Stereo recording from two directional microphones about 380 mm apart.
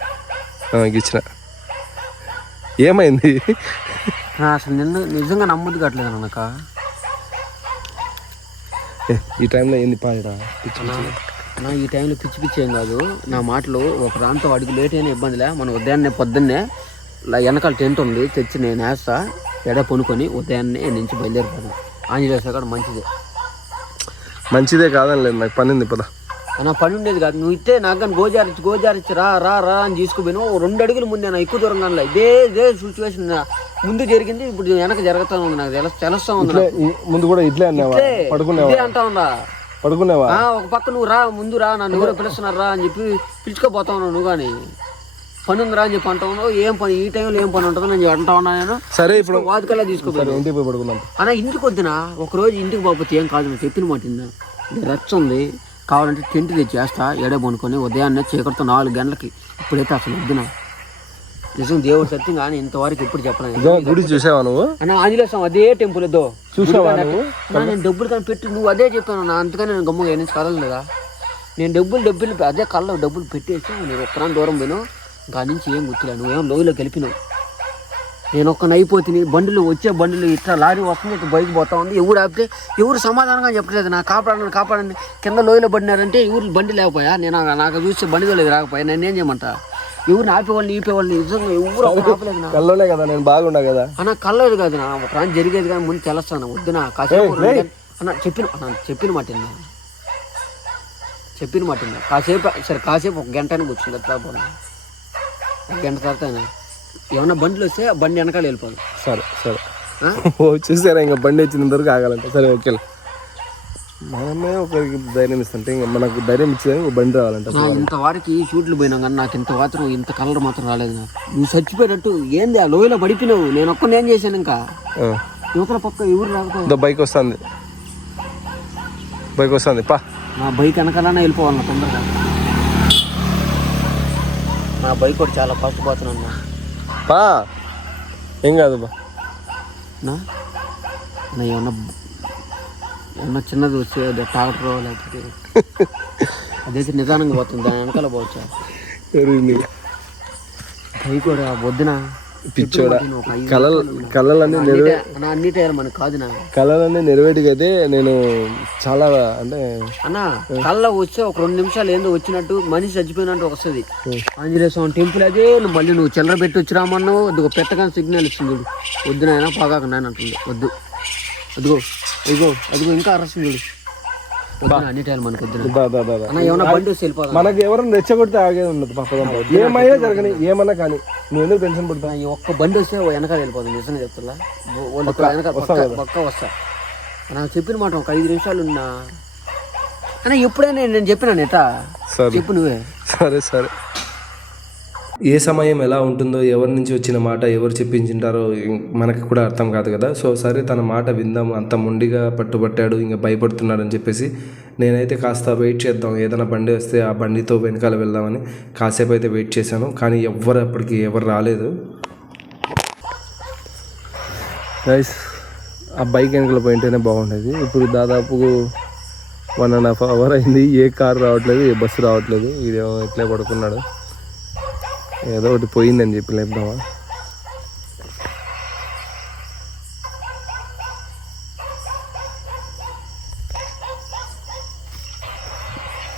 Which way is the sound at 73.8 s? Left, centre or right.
Right.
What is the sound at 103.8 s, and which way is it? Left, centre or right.
Speech, right.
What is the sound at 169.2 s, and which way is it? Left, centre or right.
Speech, left.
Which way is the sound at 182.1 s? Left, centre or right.
Centre.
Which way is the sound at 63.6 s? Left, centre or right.
Centre.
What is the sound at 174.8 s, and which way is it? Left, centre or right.
Speech, centre.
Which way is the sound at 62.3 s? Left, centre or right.
Centre.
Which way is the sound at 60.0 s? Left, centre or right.
Right.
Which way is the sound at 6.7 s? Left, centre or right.
Right.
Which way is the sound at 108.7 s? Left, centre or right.
Right.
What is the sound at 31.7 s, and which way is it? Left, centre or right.
Speech, right.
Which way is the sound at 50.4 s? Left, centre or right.
Centre.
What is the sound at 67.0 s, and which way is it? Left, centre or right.
Speech, right.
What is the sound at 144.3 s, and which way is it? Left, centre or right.
Speech, centre.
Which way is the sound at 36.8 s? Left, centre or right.
Right.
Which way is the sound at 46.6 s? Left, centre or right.
Centre.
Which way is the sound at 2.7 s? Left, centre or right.
Centre.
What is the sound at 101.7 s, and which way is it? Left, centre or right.
Speech, right.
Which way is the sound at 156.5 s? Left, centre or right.
Centre.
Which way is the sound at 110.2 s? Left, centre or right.
Centre.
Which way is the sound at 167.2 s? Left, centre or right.
Centre.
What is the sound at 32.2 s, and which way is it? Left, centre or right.
Speech, centre.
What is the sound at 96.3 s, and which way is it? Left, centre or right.
Speech, centre.